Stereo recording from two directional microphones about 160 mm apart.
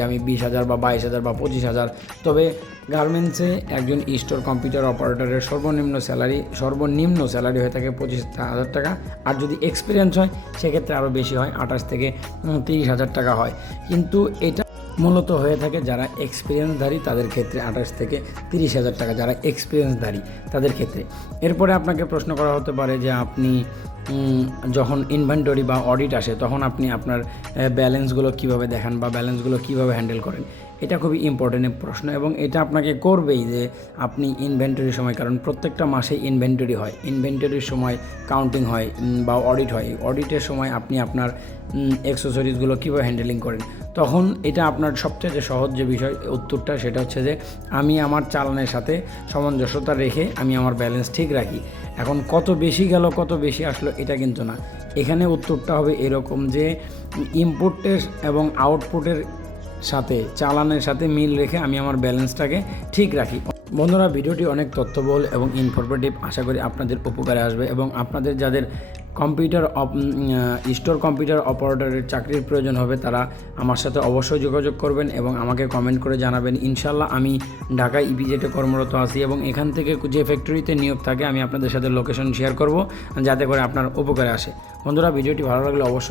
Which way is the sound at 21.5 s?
15° left (ahead or behind).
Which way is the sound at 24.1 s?
Centre (ahead or behind).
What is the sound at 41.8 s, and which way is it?
Speech, centre (ahead or behind).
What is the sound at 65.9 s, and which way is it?
Speech, 15° left (ahead or behind).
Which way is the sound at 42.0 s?
20° left (ahead or behind).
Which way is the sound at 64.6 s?
20° left (ahead or behind).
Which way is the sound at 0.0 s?
15° left (ahead or behind).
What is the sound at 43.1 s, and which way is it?
Speech, 15° left (ahead or behind).